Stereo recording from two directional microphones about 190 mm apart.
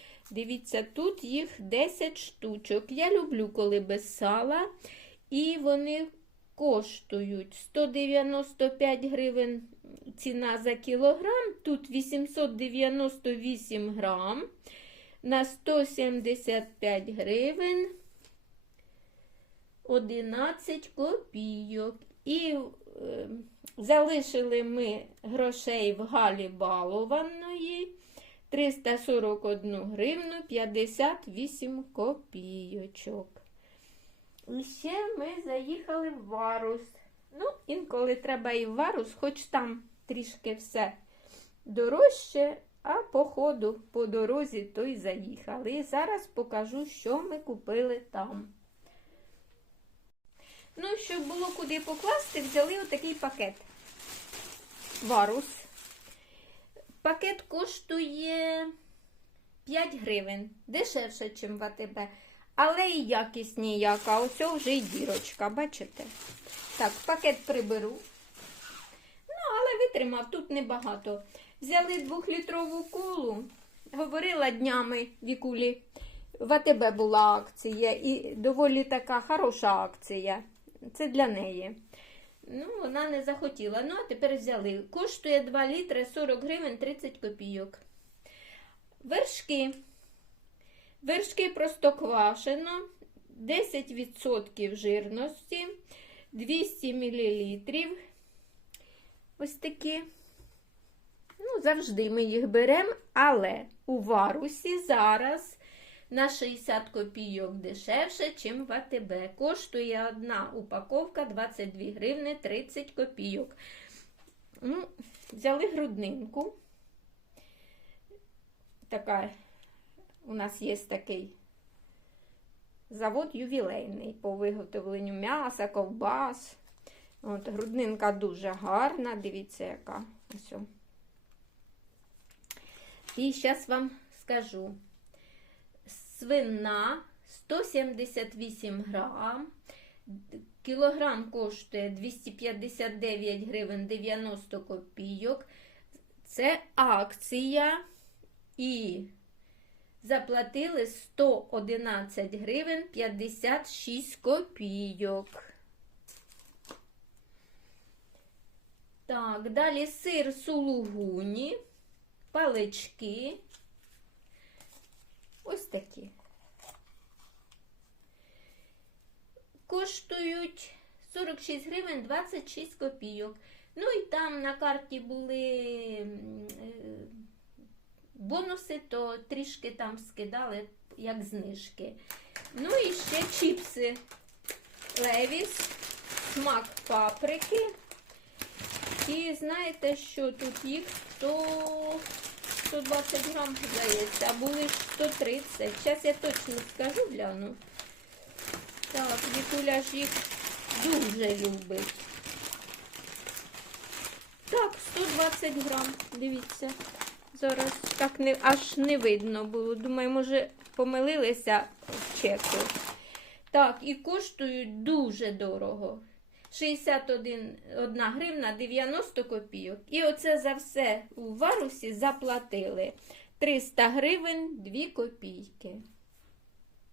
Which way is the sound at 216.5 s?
65° right (ahead or behind).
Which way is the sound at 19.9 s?
65° right (ahead or behind).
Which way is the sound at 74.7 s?
15° left (ahead or behind).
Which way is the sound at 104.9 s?
30° right (ahead or behind).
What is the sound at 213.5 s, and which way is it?
Speech, 50° right (ahead or behind).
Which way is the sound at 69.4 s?
25° right (ahead or behind).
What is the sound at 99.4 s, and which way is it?
A woman's voice, centre (ahead or behind).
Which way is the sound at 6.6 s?
45° right (ahead or behind).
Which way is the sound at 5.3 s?
45° right (ahead or behind).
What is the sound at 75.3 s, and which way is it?
A woman's voice, 30° left (ahead or behind).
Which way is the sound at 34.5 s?
10° right (ahead or behind).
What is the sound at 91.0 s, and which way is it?
Speech, 40° right (ahead or behind).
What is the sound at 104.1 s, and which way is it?
A woman's voice, centre (ahead or behind).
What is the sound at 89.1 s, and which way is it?
A woman's voice, 45° right (ahead or behind).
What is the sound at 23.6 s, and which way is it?
A woman's voice, 30° right (ahead or behind).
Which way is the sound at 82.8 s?
60° right (ahead or behind).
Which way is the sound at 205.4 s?
30° right (ahead or behind).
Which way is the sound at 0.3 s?
30° right (ahead or behind).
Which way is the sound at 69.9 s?
35° right (ahead or behind).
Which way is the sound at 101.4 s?
20° left (ahead or behind).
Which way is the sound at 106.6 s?
70° right (ahead or behind).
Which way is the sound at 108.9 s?
60° right (ahead or behind).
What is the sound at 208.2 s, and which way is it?
Speech, centre (ahead or behind).